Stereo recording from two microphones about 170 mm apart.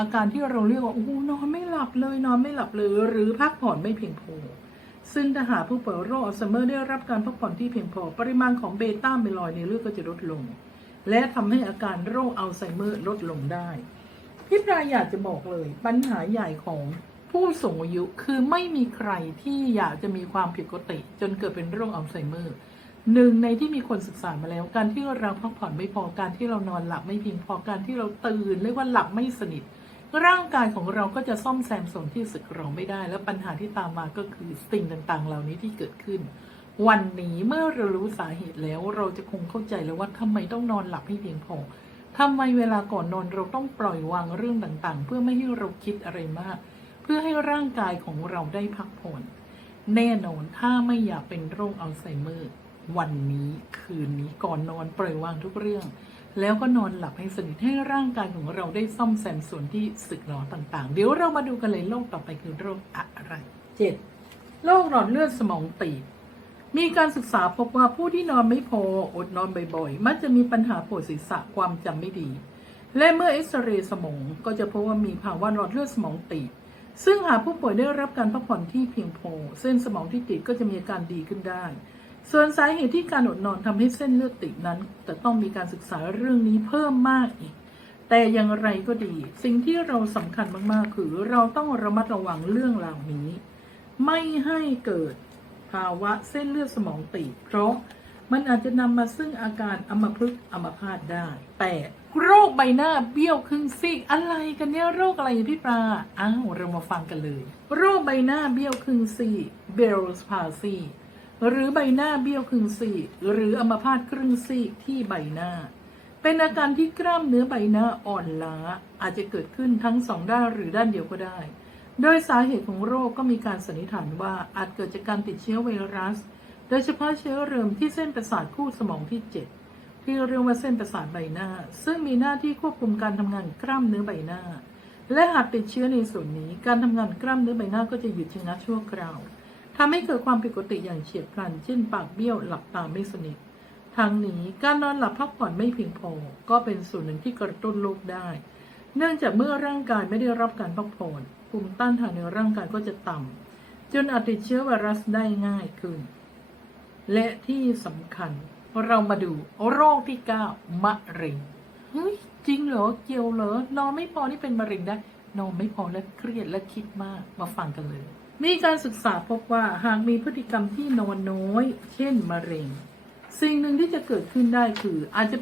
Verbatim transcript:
อาการที่เราเรียกว่าโอ้นอนไม่หลับเลยนอนไม่หลับเลยหรือพักผ่อนไม่เพียงพอซึ่งถ้าหากผู้ป่วยโรคอัลไซเมอร์ได้รับการพักผ่อนที่เพียงพอปริมาณของเบต้าอะมิลอยด์ในเลือดก็จะลดลงและทำให้อาการโรคอัลไซเมอร์ลดลงได้พี่ปลาอยากจะบอกเลยปัญหาใหญ่ของผู้สูงอายุคือไม่มีใครที่อยากจะมีความผิดปกติจนเกิดเป็นโรคอัลไซเมอร์หนึ่งในที่มีคนศึกษามาแล้วการที่เราพักผ่อนไม่พอการที่เรานอนหลับไม่เพียงพอการที่เราตื่นเรียกว่าหลับไม่สนิทร่างกายของเราก็จะซ่อมแซมส่วนที่สึกหรอไม่ได้และปัญหาที่ตามมาก็คือสิ่งต่างๆเหล่านี้ที่เกิดขึ้นวันนี้เมื่อเรารู้สาเหตุแล้วเราจะคงเข้าใจแล้วว่าทำไมต้องนอนหลับให้เพียงพอทำไมเวลาก่อนนอนเราต้องปล่อยวางเรื่องต่างๆเพื่อไม่ให้เราคิดอะไรมากเพื่อให้ร่างกายของเราได้พักผ่อนแน่นอนถ้าไม่อยากเป็นโรคอัลไซเมอร์วันนี้คืนนี้ก่อนนอนปล่อยวางทุกเรื่องแล้วก็นอนหลับให้สนิทให้ร่างกายของเราได้ซ่อมแซมส่วนที่สึกหรอต่างๆเดี๋ยวเรามาดูกันเลยโรคต่อไปคือโรคอะไรเจ็ดโรคหลอดเลือดสมองตีบมีการศึกษาพบว่าผู้ที่นอนไม่พออดนอนบ่อยๆมักจะมีปัญหาปวดศีรษะความจำไม่ดีและเมื่อเอ็กซเรย์สมองก็จะพบว่ามีภาวะหลอดเลือดสมองตีบซึ่งหากผู้ป่วยได้รับการพักผ่อนที่เพียงพอเส้นสมองที่ติดก็จะมีอาการดีขึ้นได้ส่วนสาเหตุที่การอดนอนทำให้เส้นเลือดติดนั้นแต่ต้องมีการศึกษาเรื่องนี้เพิ่มมากอีกแต่อย่างไรก็ดีสิ่งที่เราสำคัญมากๆคือเราต้องระมัดระวังเรื่องเหล่านี้ไม่ให้เกิดภาวะเส้นเลือดสมองตีบเพราะมันอาจจะนำมาซึ่งอาการอัมพฤกษ์อัมพาตได้แปดโรคใบหน้าเบี้ยวครึ่งซีกอะไรกันเนี่ยโรคอะไรพี่ปลาอ้าวเรามาฟังกันเลยโรคใบหน้าเบี้ยวครึ่งซีกเบลส์พาซีหรือใบหน้าเบี้ยวครึ่งซีกหรืออัมพาตครึ่งซีกที่ใบหน้าเป็นอาการที่กล้ามเนื้อใบหน้าอ่อนล้าอาจจะเกิดขึ้นทั้งสองด้านหรือด้านเดียวก็ได้โดยสาเหตุของโรคก็มีการสันนิษฐานว่าอาจเกิดจากการติดเชื้อไวรัสโดยเฉพาะเชื้อเริมที่เส้นประสาทคู่สมองที่เจ็ดที่เรียกว่าเส้นประสาทใบหน้าซึ่งมีหน้าที่ควบคุมการทำงานกล้ามเนื้อใบหน้าและหากติดเชื้อในส่วนนี้การทำงานกล้ามเนื้อใบหน้าก็จะหยุดชะงักชั่วคราวทำให้เกิดความผิดปกติอย่างเฉียบพลันเช่นปากเบี้ยวหลับตาไม่สนิททั้งนี้การนอนหลับพักผ่อนไม่เพียงพอก็เป็นส่วนหนึ่งที่กระตุ้นโรคได้เนื่องจากเมื่อร่างกายไม่ได้รับการพักผ่อนภูมิต้านทานในร่างกายก็จะต่ำจนอาจติดเชื้อไวรัสได้ง่ายขึ้นและที่สำคัญเรามาดูโรคที่เก้ามะเร็งเฮ้ยจริงเหรอเกี่ยวเหรอนอนไม่พอนี่เป็นมะเร็งได้นอนไม่พอและเครียดและคิดมากมาฟังกันเลยมีการศึกษาพบว่าหากมีพฤติกรรมที่นอนน้อยเช่นมะเร็งสิ่งหนึ่งที่จะเกิดขึ้นได้คืออาจจะ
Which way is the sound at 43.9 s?
Centre (ahead or behind).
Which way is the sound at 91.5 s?
5° left (ahead or behind).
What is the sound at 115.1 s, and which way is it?
A woman's voice, 15° left (ahead or behind).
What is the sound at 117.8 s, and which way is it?
A woman's voice, 5° left (ahead or behind).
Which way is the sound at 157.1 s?
Centre (ahead or behind).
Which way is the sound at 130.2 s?
Centre (ahead or behind).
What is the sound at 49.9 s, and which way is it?
Speech, centre (ahead or behind).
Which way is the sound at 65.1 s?
Centre (ahead or behind).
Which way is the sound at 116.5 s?
10° left (ahead or behind).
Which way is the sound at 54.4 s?
Centre (ahead or behind).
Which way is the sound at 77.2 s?
5° left (ahead or behind).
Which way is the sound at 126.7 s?
15° left (ahead or behind).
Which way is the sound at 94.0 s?
15° left (ahead or behind).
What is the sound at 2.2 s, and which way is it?
A woman's voice, centre (ahead or behind).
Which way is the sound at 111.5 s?
15° left (ahead or behind).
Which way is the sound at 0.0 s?
Centre (ahead or behind).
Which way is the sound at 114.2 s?
Centre (ahead or behind).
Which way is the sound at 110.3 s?
10° left (ahead or behind).